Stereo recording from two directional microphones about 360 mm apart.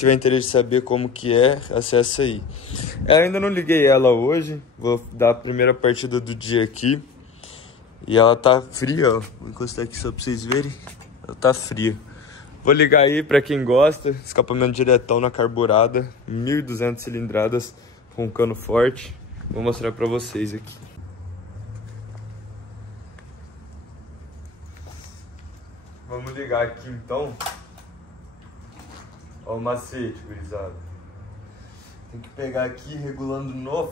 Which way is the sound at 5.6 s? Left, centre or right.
Left.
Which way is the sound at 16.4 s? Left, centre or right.
Centre.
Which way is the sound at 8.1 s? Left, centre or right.
Centre.